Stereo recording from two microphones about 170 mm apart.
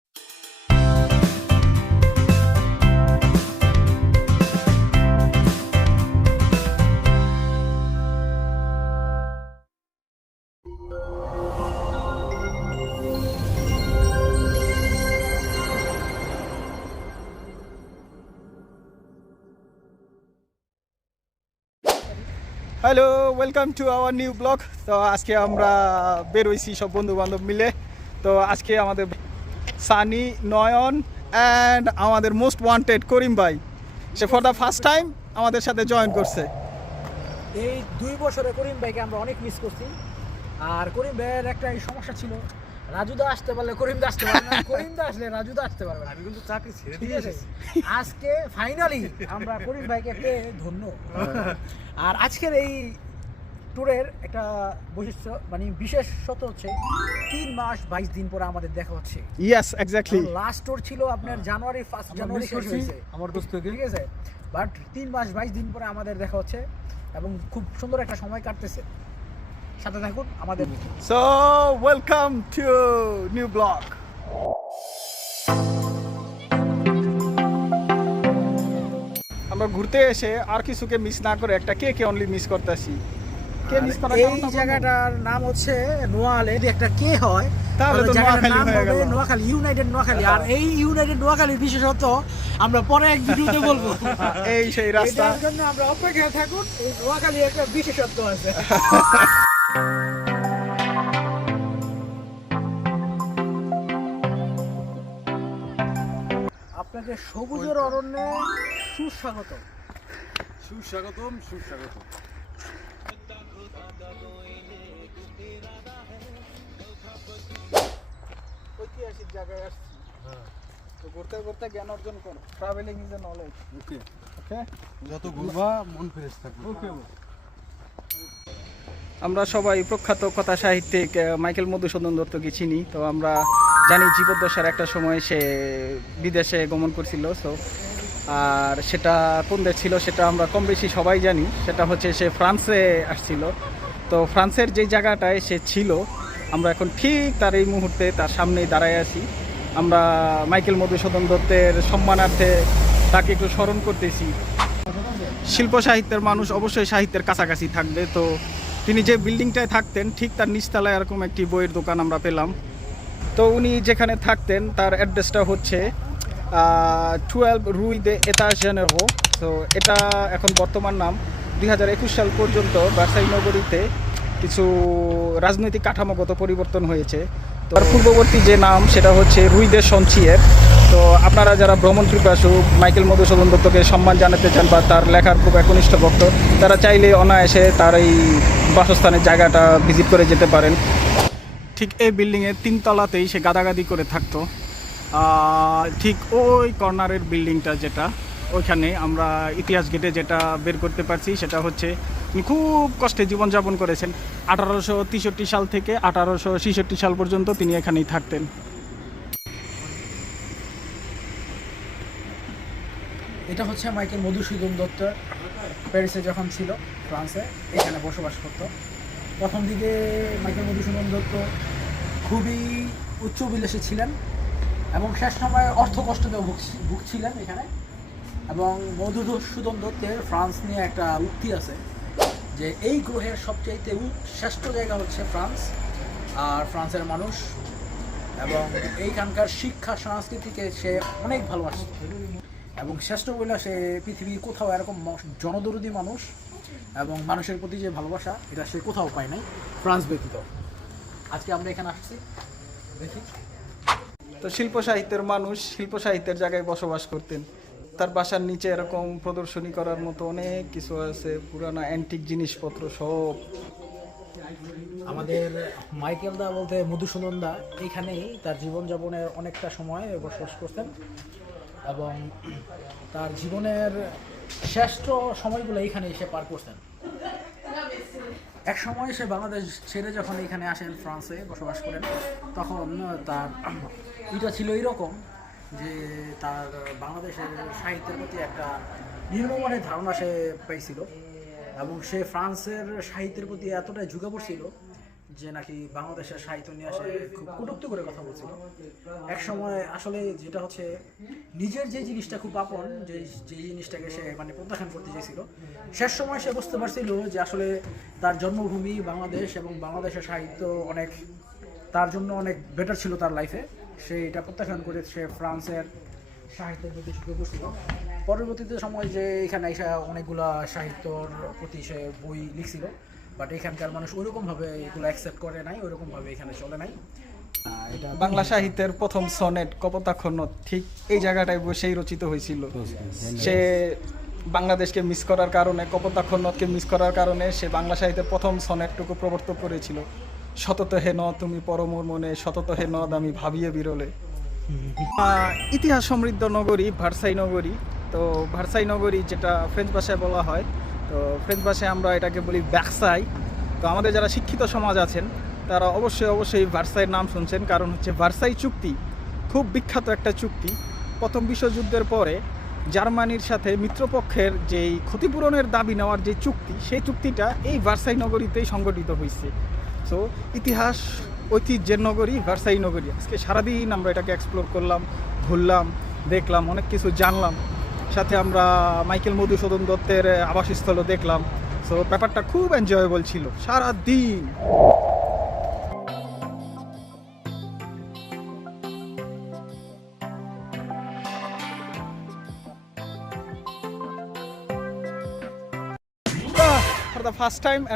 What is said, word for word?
Hello, welcome to our new blog. তো আজকে আমরা বের হয়েছি সব বন্ধু বান্ধব মিলে। তো আজকে আমাদের সানি, নয়ন অ্যান্ড আমাদের মোস্ট ওয়ান্টেড করিম ভাই, সে ফর দ্য ফার্স্ট টাইম আমাদের সাথে জয়েন করছে। এই দুই বছরে করিম ভাইকে আমরা অনেক মিস করছি। আর করিম ভাইয়ের একটা সমস্যা ছিল, রাজুদা আসতে পারলে করিম দা আসতে পারবে না, করিম দা আসলে রাজুদা আসতে পারবে না। আমি কিন্তু চাকরি ছেড়ে দিয়েছি। আজকে ফাইনালি আমরা করিম ভাইকে পেয়ে ধন্য। আর আজকের এই ট্যুরের একটা বৈশিষ্ট্য মানে বিশেষত হচ্ছে তিন মাস বাইশ দিন পরে আমাদের দেখা হচ্ছে। Yes, exactly. লাস্ট ট্যুর ছিল আপনার জানুয়ারি ফার্স্ট জানুয়ারি শেষ হয়েছে আমার দোস্ত, ঠিক আছে। বাট তিন মাস বাইশ দিন পরে আমাদের দেখা হচ্ছে এবং খুব সুন্দর একটা সময় কাটতেছে। সাথে থাকুন আমাদের। So welcome to new blog. আমরা ঘুরতে এসে আর কিছুকে মিস না করে একটা কে কে অনলি মিস করতেছি। কে মিস করা? এই জায়গাটার নাম হচ্ছে নোয়াখালী। যদি একটা কে হয় তাহলে তো নোয়াখালী হয়ে গেল, নোয়াখালী, ইউনাইটেড নোয়াখালী। আর এই ইউনাইটেড নোয়াখালীর বিশেষত আমরা পরে এক ভিডিওতে বলবো। এই সেই রাস্তা, এর জন্য আমরা অপেক্ষায় থাকুন। এই নোয়াখালী একটা বিশেষত্ব আছে। আপনাকে সবুজের অরণ্যে সুস্বাগত, সুস্বাগতম, সুস্বাগত। ঐতিহাসিক জায়গায় আসছি, তো ঘুরতে ঘুরতে জ্ঞান অর্জন করো। Travelling is a knowledge. ওকে ওকে, যত ঘুরবা মন ফ্রেশ থাকবে। ওকে। আমরা সবাই প্রখ্যাত কথা সাহিত্যিক মাইকেল মধুসূদন দত্তকে চিনি। তো আমরা জানি জীবদ্দশার একটা সময় সে বিদেশে গমন করছিল। সো আর সেটা কোন দেশ ছিল সেটা আমরা কম বেশি সবাই জানি। সেটা হচ্ছে সে ফ্রান্সে আসছিল। তো ফ্রান্সের যে জায়গাটায় সে ছিল, আমরা এখন ঠিক তার এই মুহূর্তে তার সামনেই দাঁড়ায় আছি। আমরা মাইকেল মধুসূদন দত্তের সম্মানার্থে তাকে একটু স্মরণ করতেছি। শিল্প সাহিত্যের মানুষ অবশ্যই সাহিত্যের কাছাকাছি থাকবে। তো তিনি যে বিল্ডিংটায় থাকতেন ঠিক তার নিচতলায় এরকম একটি বইয়ের দোকান আমরা পেলাম। তো উনি যেখানে থাকতেন তার অ্যাড্রেসটা হচ্ছে টুয়েলভ রুই দে এতাজ জেনেরো। তো এটা এখন বর্তমান নাম। দুই হাজার একুশ সাল পর্যন্ত ভার্সাই নগরীতে কিছু রাজনৈতিক কাঠামোগত পরিবর্তন হয়েছে। তো তার পূর্ববর্তী যে নাম সেটা হচ্ছে রুই দে সঞ্চিয়ের। তো আপনারা যারা ভ্রমণ পিপাসু, মাইকেল মধুসূদন দত্তকে সম্মান জানাতে চান বা তার লেখার খুব একনিষ্ঠ ভক্ত, তারা চাইলে অনায়াসে তার এই বাসস্থানের জায়গাটা ভিজিট করে যেতে পারেন। ঠিক এই বিল্ডিংয়ের তিনতলাতেই সে গাদাগাদি করে থাকতো। ঠিক ওই কর্নারের বিল্ডিংটা যেটা, ওইখানে আমরা ইতিহাস গেটে যেটা বের করতে পারছি সেটা হচ্ছে খুব কষ্টে জীবনযাপন করেছেন। আঠারোশো তেষট্টি সাল থেকে আঠারোশো ছেষট্টি সাল পর্যন্ত তিনি এখানেই থাকতেন। এটা হচ্ছে মাইকেল মধুসূদন দত্ত, প্যারিসে যখন ছিল ফ্রান্সে, এখানে বসবাস করত। প্রথম দিকে মাইকেল মধুসূদন দত্ত খুবই উচ্চ অভিলাষী ছিলেন এবং শেষ সময়ে অর্থ কষ্টতেও ভুগছিলেন এখানে। এবং মধুসূদন দত্তের ফ্রান্স নিয়ে একটা উক্তি আছে যে এই গ্রহের সবচাইতে শ্রেষ্ঠ জায়গা হচ্ছে ফ্রান্স আর ফ্রান্সের মানুষ, এবং এইখানকার শিক্ষা সংস্কৃতিকে সে অনেক ভালোবাসে। এবং শ্রেষ্ঠ বলে সে পৃথিবীর কোথাও এরকম জনদরদী মানুষ এবং মানুষের প্রতি যে ভালোবাসা, এটা সে কোথাও পায় নাই ফ্রান্স ব্যতীত। আজকে আমরা এখানে আসছি দেখি। তো শিল্প সাহিত্যের মানুষ শিল্প সাহিত্যের জায়গায় বসবাস করতেন। তার বাসার নিচে এরকম প্রদর্শনী করার মতো অনেক কিছু আছে, পুরানা অ্যান্টিক জিনিসপত্র সব। আমাদের মাইকেল দা বলতে মধুসূদন দা এইখানেই তার জীবনযাপনের অনেকটা সময় বসবাস করতেন এবং তার জীবনের শ্রেষ্ঠ সময়গুলো এইখানে এসে পার করতেন। এক সময় সে বাংলাদেশ ছেড়ে যখন এখানে আসেন ফ্রান্সে বসবাস করেন, তখন তার এটা ছিল এইরকম যে তার বাংলাদেশের সাহিত্যের প্রতি একটা নিম্নমানের ধারণা সে পাইছিল এবং সে ফ্রান্সের সাহিত্যের প্রতি এতটাই ঝুঁকে পড়ছিল যে নাকি বাংলাদেশের সাহিত্য নিয়ে আসে খুব কটূক্তি করে কথা বলছিল। এক সময় আসলে যেটা হচ্ছে নিজের যে জিনিসটা খুব আপন, যে যে জিনিসটাকে সে মানে প্রত্যাখ্যান করতে চেয়েছিল, শেষ সময় সে বুঝতে পারছিল যে আসলে তার জন্মভূমি বাংলাদেশ এবং বাংলাদেশের সাহিত্য অনেক তার জন্য অনেক বেটার ছিল তার লাইফে। সে এটা প্রত্যাখ্যান করে সে ফ্রান্সের সাহিত্যের প্রতি ঝুঁকে পড়ছিল। পরবর্তীতে সময় যে এখানে এসে অনেকগুলা সাহিত্যর প্রতি সে বই লিখছিল, বাট এখানকার মানুষ ওইরকমভাবে এগুলো অ্যাকসেপ্ট করে নাই, ওইরকমভাবে এখানে চলে নাই। এটা বাংলা সাহিত্যের প্রথম সনেট কপোতাক্ষ নদ ঠিক এই জায়গাটায় বসেই রচিত হয়েছিল। সে বাংলাদেশকে মিস করার কারণে, কপোতাক্ষ নদকে মিস করার কারণে সে বাংলা সাহিত্যের প্রথম সনেটটুকু প্রবর্তন করেছিল। সতত হে নদ তুমি পরমোর মনে, সতত হে নদ আমি ভাবিয়ে বিরলে। ইতিহাস সমৃদ্ধ নগরী ভার্সাই নগরী। তো ভার্সাই নগরী যেটা ফ্রেঞ্চ ভাষায় বলা হয়, তো ফ্রেঞ্চ ভাষায় আমরা এটাকে বলি ভার্সাই। তো আমাদের যারা শিক্ষিত সমাজ আছেন তারা অবশ্যই অবশ্যই ভার্সাইয়ের নাম শুনছেন, কারণ হচ্ছে ভার্সাই চুক্তি খুব বিখ্যাত একটা চুক্তি। প্রথম বিশ্বযুদ্ধের পরে জার্মানির সাথে মিত্রপক্ষের যেই ক্ষতিপূরণের দাবি নেওয়ার যে চুক্তি, সেই চুক্তিটা এই ভার্সাই নগরীতেই সংগঠিত হয়েছে। সো ইতিহাস ঐতিহ্যের নগরী ভার্সাই নগরী। আজকে সারাদিন আমরা এটাকে এক্সপ্লোর করলাম, ঘুরলাম, দেখলাম, অনেক কিছু জানলাম। সাথে আমরা মাইকেল মধুসূদন দত্তের আবাসস্থলও দেখলাম। সো ব্যাপারটা খুব এনজয়েবল ছিল সারাদিন। For the first time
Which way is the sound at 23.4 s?
Centre (ahead or behind).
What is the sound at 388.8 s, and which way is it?
Music, centre (ahead or behind).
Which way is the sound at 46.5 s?
15° left (ahead or behind).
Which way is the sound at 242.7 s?
10° left (ahead or behind).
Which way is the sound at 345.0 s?
Centre (ahead or behind).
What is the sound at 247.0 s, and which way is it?
Speech, 10° left (ahead or behind).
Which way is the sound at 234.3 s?
5° left (ahead or behind).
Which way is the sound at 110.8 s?
15° left (ahead or behind).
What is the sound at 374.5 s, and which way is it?
Speech, 5° left (ahead or behind).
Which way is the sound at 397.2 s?
Centre (ahead or behind).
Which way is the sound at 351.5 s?
Centre (ahead or behind).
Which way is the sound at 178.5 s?
5° left (ahead or behind).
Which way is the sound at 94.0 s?
5° left (ahead or behind).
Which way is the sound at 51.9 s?
30° left (ahead or behind).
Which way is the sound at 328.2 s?
Centre (ahead or behind).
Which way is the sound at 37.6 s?
5° left (ahead or behind).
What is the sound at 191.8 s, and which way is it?
Speech, centre (ahead or behind).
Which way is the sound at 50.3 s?
35° left (ahead or behind).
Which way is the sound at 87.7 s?
Centre (ahead or behind).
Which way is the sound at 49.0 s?
10° left (ahead or behind).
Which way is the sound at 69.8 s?
20° left (ahead or behind).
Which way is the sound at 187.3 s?
5° left (ahead or behind).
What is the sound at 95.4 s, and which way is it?
Speech, 55° left (ahead or behind).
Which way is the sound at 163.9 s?
5° left (ahead or behind).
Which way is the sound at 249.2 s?
20° left (ahead or behind).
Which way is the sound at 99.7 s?
Centre (ahead or behind).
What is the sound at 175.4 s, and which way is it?
Speech, 5° left (ahead or behind).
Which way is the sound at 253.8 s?
Centre (ahead or behind).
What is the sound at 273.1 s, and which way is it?
Speech, 10° left (ahead or behind).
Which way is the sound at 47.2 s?
Centre (ahead or behind).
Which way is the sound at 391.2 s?
Centre (ahead or behind).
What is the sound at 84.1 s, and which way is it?
Speech, 20° left (ahead or behind).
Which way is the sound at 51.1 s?
10° left (ahead or behind).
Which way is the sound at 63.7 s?
15° left (ahead or behind).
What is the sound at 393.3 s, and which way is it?
Music, centre (ahead or behind).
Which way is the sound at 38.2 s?
15° left (ahead or behind).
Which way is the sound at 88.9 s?
25° left (ahead or behind).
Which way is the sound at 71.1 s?
5° right (ahead or behind).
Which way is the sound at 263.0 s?
10° right (ahead or behind).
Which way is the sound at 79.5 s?
Centre (ahead or behind).